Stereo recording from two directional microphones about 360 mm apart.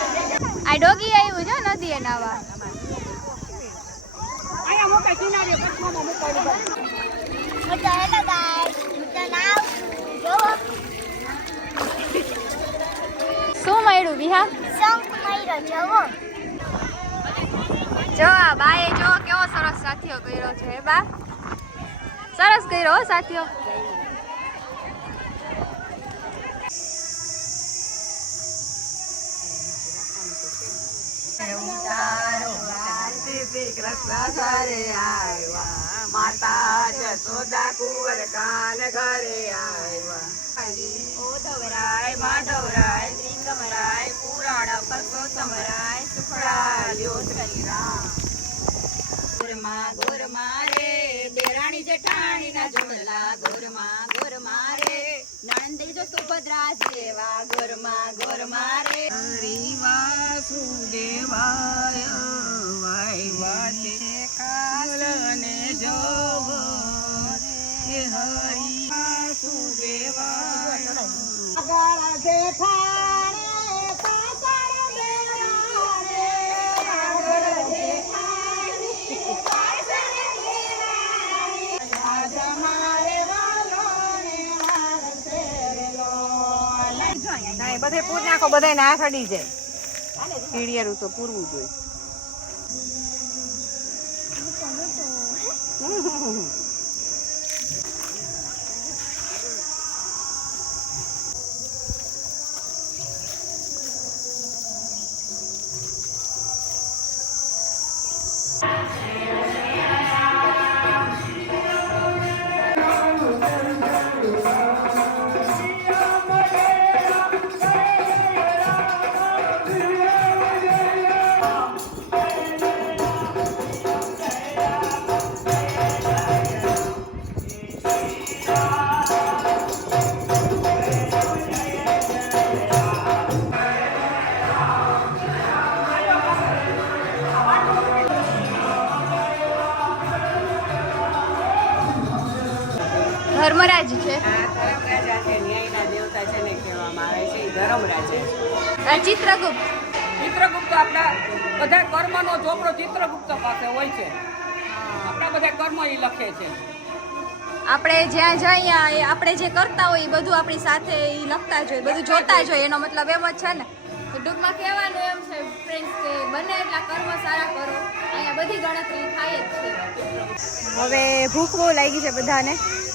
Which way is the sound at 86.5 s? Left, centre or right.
Left.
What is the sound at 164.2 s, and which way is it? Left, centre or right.
Music, right.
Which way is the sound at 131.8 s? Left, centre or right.
Centre.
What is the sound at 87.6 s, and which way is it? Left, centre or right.
Speech, centre.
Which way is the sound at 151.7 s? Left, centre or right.
Centre.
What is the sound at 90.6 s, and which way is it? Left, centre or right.
Speech, centre.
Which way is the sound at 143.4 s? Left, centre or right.
Centre.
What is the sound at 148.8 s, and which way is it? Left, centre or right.
A woman's voice, centre.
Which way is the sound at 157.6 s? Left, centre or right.
Centre.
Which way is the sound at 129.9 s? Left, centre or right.
Centre.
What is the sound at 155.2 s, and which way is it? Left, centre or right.
Speech, centre.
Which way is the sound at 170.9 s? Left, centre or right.
Centre.